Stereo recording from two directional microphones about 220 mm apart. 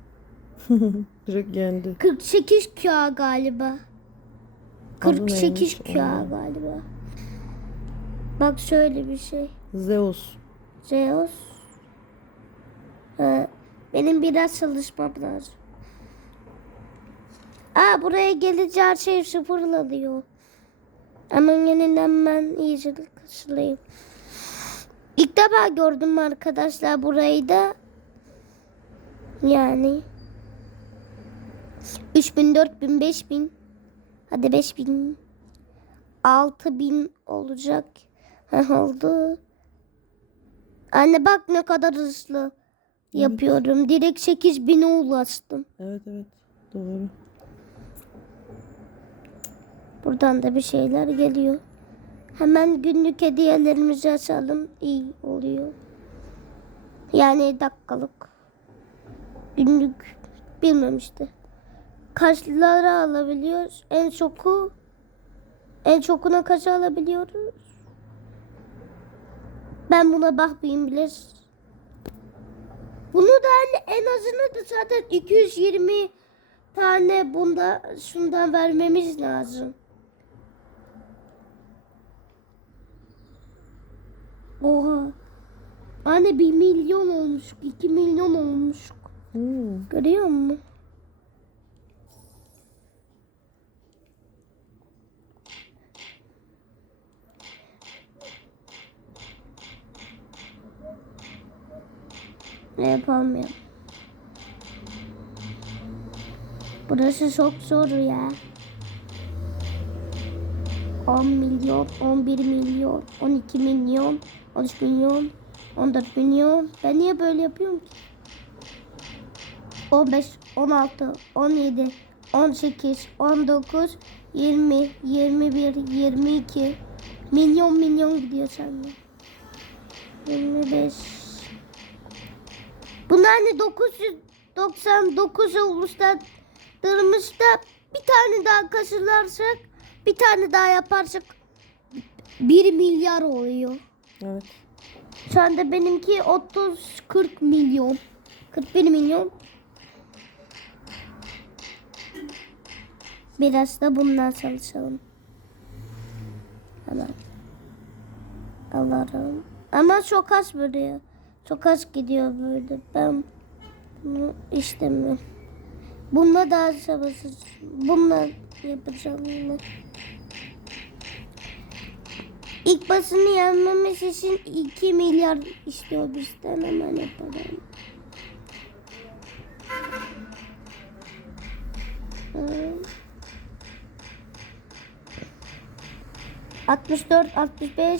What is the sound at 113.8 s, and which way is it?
Speech, 65° right (ahead or behind).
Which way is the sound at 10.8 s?
40° right (ahead or behind).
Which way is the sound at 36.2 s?
45° right (ahead or behind).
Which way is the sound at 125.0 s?
55° right (ahead or behind).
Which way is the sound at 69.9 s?
50° right (ahead or behind).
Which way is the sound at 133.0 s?
50° right (ahead or behind).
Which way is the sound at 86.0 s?
50° right (ahead or behind).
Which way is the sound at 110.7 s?
65° right (ahead or behind).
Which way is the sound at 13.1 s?
40° right (ahead or behind).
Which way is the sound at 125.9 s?
50° right (ahead or behind).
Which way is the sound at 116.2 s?
50° right (ahead or behind).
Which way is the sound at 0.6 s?
15° left (ahead or behind).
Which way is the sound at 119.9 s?
55° right (ahead or behind).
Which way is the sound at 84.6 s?
50° right (ahead or behind).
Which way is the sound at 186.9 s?
40° right (ahead or behind).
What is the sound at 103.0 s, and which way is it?
A woman's voice, 50° right (ahead or behind).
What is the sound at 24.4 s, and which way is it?
Speech, 45° right (ahead or behind).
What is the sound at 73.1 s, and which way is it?
A woman's voice, 50° right (ahead or behind).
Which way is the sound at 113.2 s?
75° right (ahead or behind).